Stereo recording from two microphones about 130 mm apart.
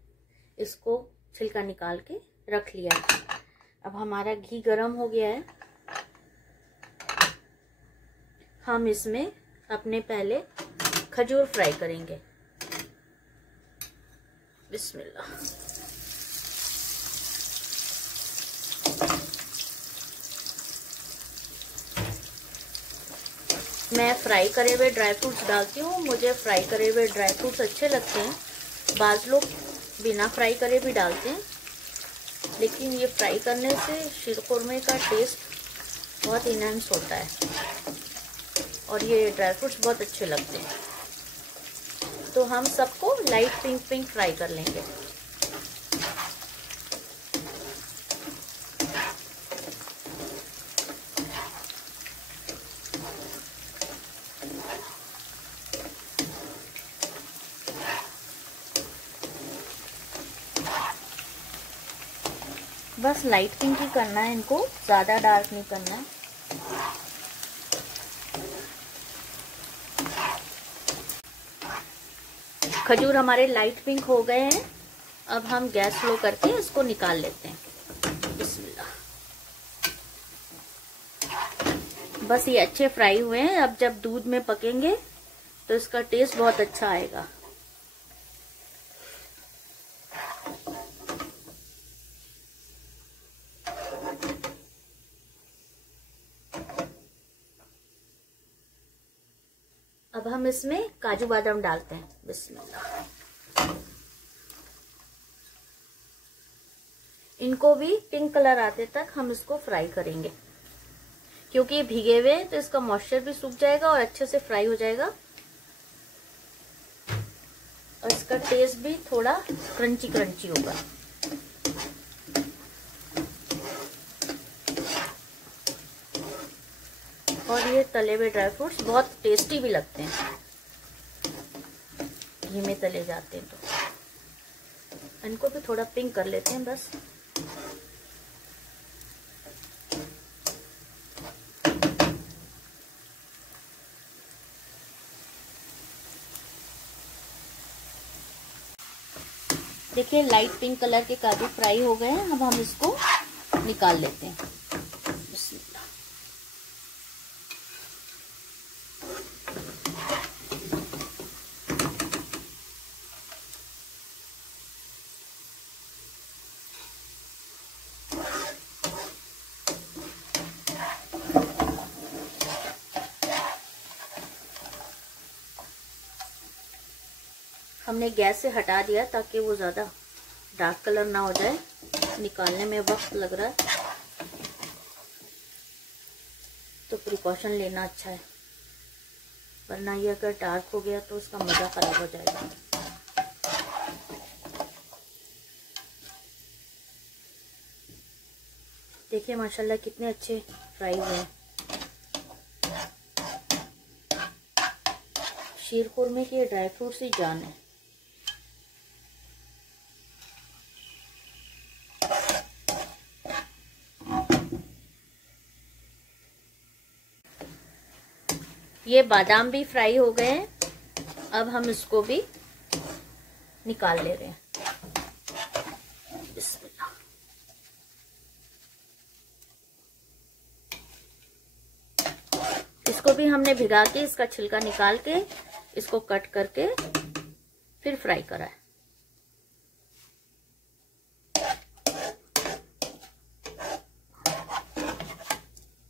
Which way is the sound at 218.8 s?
5° left (ahead or behind).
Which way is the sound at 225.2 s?
Centre (ahead or behind).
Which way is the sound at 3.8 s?
Centre (ahead or behind).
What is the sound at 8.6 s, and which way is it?
Speech, centre (ahead or behind).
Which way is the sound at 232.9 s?
15° right (ahead or behind).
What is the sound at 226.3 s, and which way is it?
Pig, 15° right (ahead or behind).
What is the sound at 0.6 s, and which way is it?
Speech, 20° left (ahead or behind).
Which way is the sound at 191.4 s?
30° right (ahead or behind).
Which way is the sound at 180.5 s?
15° right (ahead or behind).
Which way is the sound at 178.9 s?
20° right (ahead or behind).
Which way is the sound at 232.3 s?
35° right (ahead or behind).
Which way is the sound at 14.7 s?
Centre (ahead or behind).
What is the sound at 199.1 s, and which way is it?
Speech, 15° right (ahead or behind).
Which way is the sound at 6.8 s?
Centre (ahead or behind).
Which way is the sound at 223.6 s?
20° left (ahead or behind).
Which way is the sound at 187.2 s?
30° right (ahead or behind).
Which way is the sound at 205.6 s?
35° right (ahead or behind).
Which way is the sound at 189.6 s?
10° right (ahead or behind).